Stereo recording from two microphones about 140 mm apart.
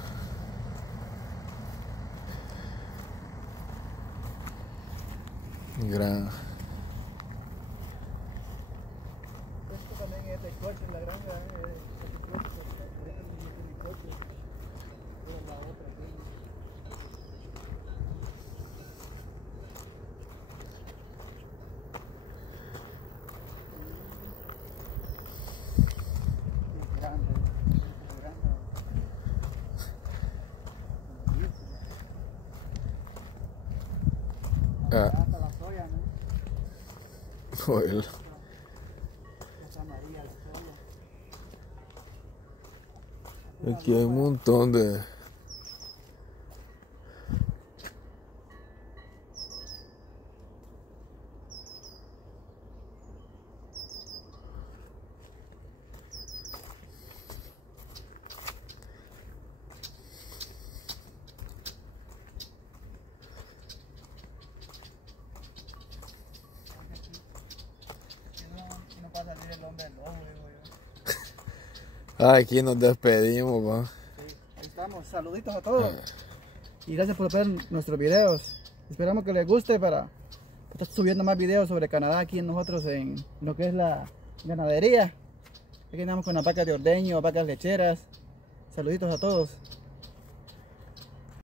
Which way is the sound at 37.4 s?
30° left (ahead or behind).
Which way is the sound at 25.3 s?
35° left (ahead or behind).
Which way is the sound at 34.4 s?
35° left (ahead or behind).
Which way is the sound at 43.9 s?
30° left (ahead or behind).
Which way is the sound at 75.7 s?
45° left (ahead or behind).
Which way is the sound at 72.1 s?
25° left (ahead or behind).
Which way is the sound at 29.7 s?
30° left (ahead or behind).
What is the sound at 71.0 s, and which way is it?
Throat clearing, 25° left (ahead or behind).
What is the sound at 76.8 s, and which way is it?
Speech, 50° right (ahead or behind).